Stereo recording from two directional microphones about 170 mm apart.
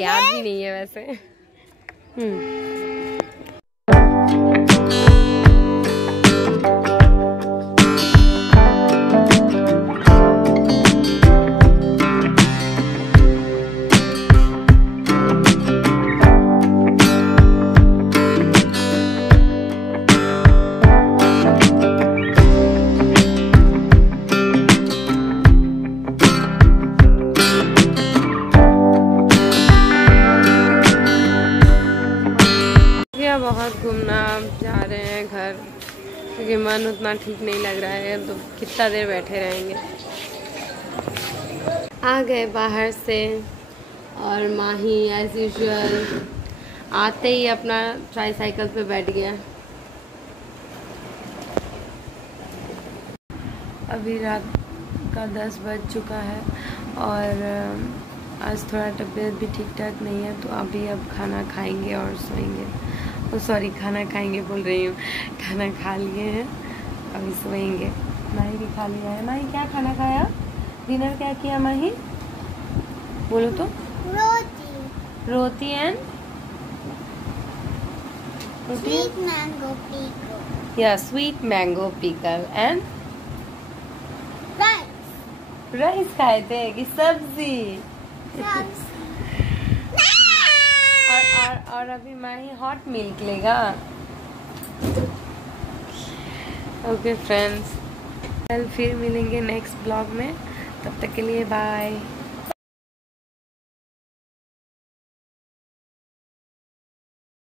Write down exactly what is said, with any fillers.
याद भी नहीं है वैसे। हम्म बहुत घूमना, जा रहे हैं घर क्योंकि मन उतना ठीक नहीं लग रहा है, तो कितना देर बैठे रहेंगे। आ गए बाहर से और माही एज यूजुअल आते ही अपना ट्राईसाइकिल पे बैठ गया। अभी रात का दस बज चुका है और आज थोड़ा तबीयत भी ठीक ठाक नहीं है, तो अभी अब खाना खाएंगे और सोएंगे। ओ सॉरी खाना खाएंगे बोल रही हूँ, खाना खा लिए हैं, अभी सोएंगे। माही भी खा लिया है। माही क्या खाना खाया? डिनर क्या किया माही? बोलो तो। रोटी रोटी एंड स्वीट मैंगो पिकल। या sweet mango pickle and rice. Rice खाए थे कि सब्जी? और, और और अभी माही हॉट मिल्क लेगा। ओके फ्रेंड्स, कल फिर मिलेंगे नेक्स्ट ब्लॉग में, तब तक के लिए बाय।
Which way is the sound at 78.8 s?
25° left (ahead or behind).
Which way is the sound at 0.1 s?
10° right (ahead or behind).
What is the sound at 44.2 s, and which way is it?
Speech, 30° right (ahead or behind).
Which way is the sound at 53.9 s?
5° left (ahead or behind).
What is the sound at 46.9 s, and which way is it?
A woman's voice, 5° right (ahead or behind).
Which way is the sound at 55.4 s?
5° left (ahead or behind).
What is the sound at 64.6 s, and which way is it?
Speech, 5° left (ahead or behind).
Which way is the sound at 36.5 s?
5° left (ahead or behind).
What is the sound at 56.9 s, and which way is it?
A woman's voice, centre (ahead or behind).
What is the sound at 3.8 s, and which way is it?
Music, centre (ahead or behind).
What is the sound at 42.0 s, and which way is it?
A woman's voice, centre (ahead or behind).